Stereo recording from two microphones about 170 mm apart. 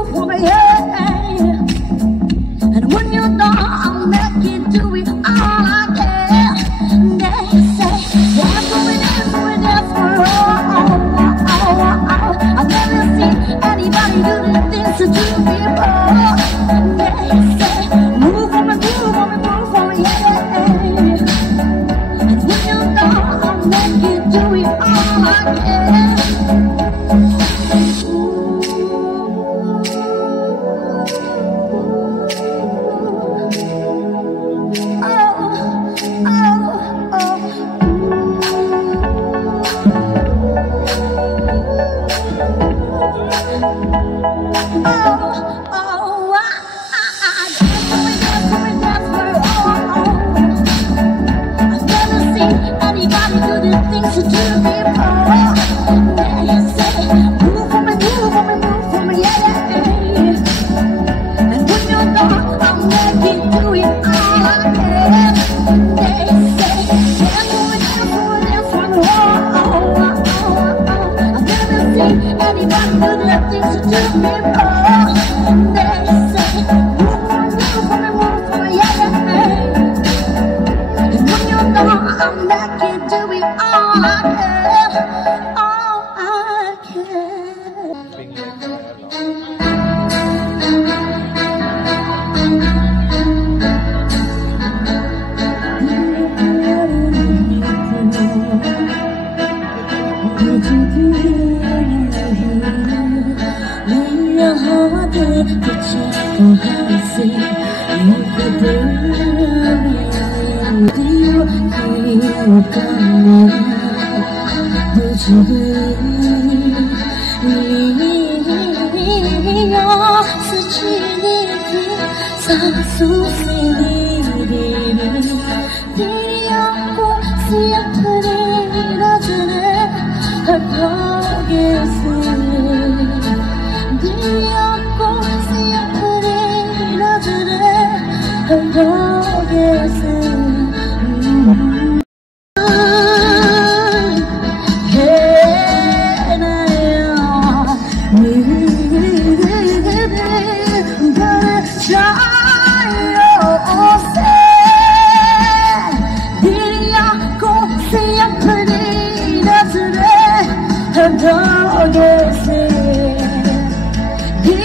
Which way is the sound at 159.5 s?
20° right (ahead or behind).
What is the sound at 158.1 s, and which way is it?
Music, centre (ahead or behind).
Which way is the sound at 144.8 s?
Centre (ahead or behind).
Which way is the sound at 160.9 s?
Centre (ahead or behind).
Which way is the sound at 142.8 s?
Centre (ahead or behind).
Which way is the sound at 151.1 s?
20° right (ahead or behind).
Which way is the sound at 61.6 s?
20° right (ahead or behind).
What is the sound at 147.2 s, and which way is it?
Music, 30° right (ahead or behind).